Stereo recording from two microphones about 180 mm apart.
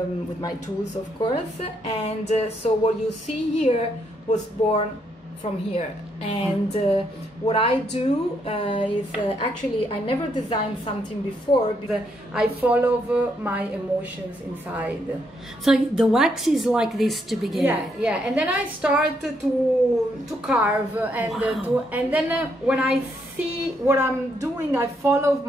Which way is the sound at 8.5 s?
30° left (ahead or behind).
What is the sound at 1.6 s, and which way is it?
A woman's voice, 35° left (ahead or behind).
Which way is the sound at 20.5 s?
10° right (ahead or behind).